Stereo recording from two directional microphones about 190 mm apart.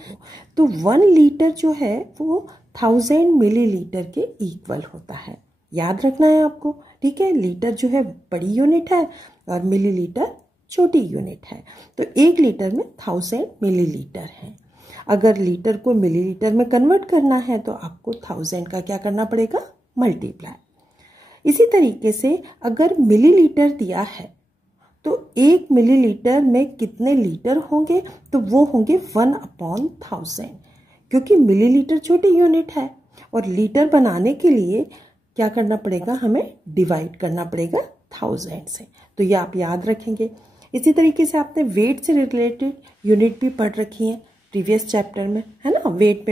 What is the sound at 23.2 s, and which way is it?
A woman's voice, 20° right (ahead or behind).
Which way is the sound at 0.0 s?
20° right (ahead or behind).